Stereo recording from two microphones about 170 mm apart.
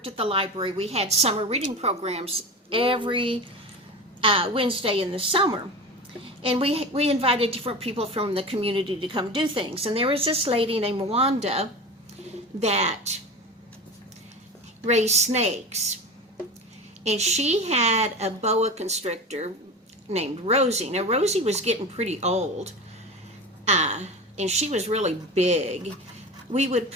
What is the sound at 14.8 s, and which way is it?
Speech, 40° right (ahead or behind).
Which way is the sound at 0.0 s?
35° right (ahead or behind).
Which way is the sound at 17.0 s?
40° right (ahead or behind).